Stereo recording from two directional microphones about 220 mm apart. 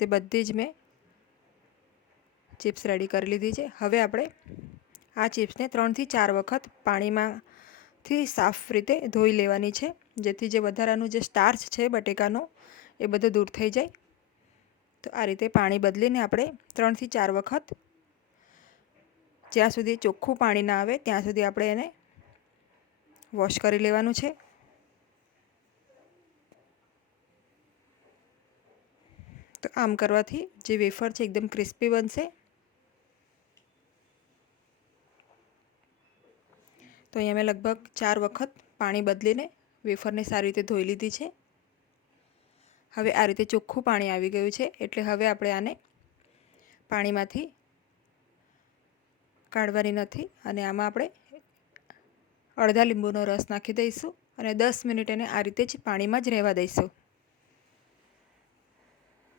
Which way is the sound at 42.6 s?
35° left (ahead or behind).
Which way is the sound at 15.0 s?
40° left (ahead or behind).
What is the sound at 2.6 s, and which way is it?
Speech, 40° left (ahead or behind).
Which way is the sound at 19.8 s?
40° left (ahead or behind).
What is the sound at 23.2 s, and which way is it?
Speech, 40° left (ahead or behind).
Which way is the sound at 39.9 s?
40° left (ahead or behind).